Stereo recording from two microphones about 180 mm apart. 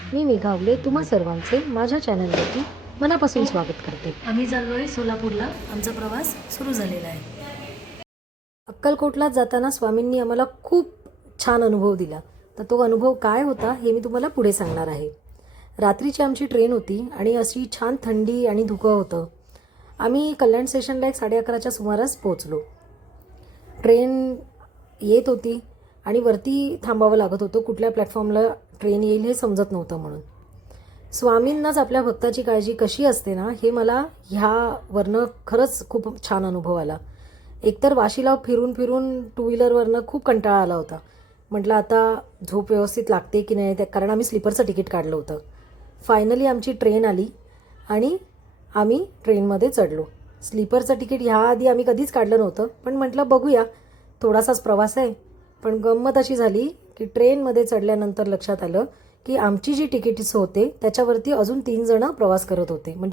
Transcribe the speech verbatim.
मी मेघा उगले तुम्हा सर्वांचे माझ्या चॅनलवरती मनापासून स्वागत करते. आम्ही चाललोय सोलापूरला. आमचा प्रवास सुरू झालेला आहे. अक्कलकोटला जाताना स्वामींनी आम्हाला खूप छान अनुभव दिला. तर तो अनुभव काय होता हे मी तुम्हाला पुढे सांगणार आहे. रात्रीची आमची ट्रेन होती आणि अशी छान थंडी आणि धुकं होतं. आम्ही कल्याण स्टेशनला एक साडे अकराच्या सुमारास पोहोचलो. ट्रेन येत होती आणि वरती थांबावं लागत होतं. कुठल्या प्लॅटफॉर्मला ट्रेन येईल हे समजत नव्हतं. म्हणून स्वामींनाच आपल्या भक्ताची काळजी कशी असते ना हे मला ह्यावरनं खरंच खूप छान अनुभव आला. एकतर वाशीला फिरून फिरून टू व्हीलरवरनं खूप कंटाळा आला होता. म्हटलं आता झोप व्यवस्थित लागते की नाही, कारण आम्ही स्लीपरचं तिकीट काढलं होतं. फायनली आमची ट्रेन आली आणि आम्ही ट्रेनमध्ये चढलो. स्लीपरचं तिकीट ह्याआधी आम्ही कधीच काढलं नव्हतं, पण म्हटलं बघूया, थोडासाच प्रवास आहे. पण गंमत अशी झाली की ट्रेनमध्ये चढल्यानंतर लक्षात आलं की आमची जी तिकीट्स होते त्याच्यावरती अजून तीन जण प्रवास करत होते. म्हणजे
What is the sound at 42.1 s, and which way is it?
A woman's voice, 20° right (ahead or behind).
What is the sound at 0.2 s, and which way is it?
A woman's voice, 20° right (ahead or behind).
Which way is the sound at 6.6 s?
5° left (ahead or behind).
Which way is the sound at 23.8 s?
20° right (ahead or behind).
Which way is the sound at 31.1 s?
20° right (ahead or behind).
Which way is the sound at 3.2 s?
Centre (ahead or behind).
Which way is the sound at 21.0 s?
25° right (ahead or behind).